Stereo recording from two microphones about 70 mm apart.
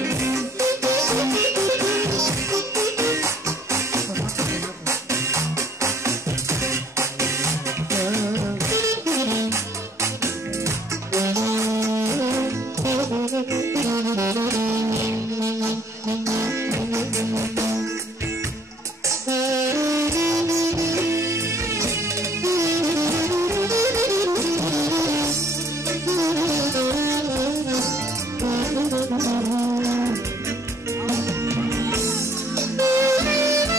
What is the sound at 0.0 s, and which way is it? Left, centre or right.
Music, right.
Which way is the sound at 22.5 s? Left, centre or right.
Right.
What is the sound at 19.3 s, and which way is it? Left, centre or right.
Music, right.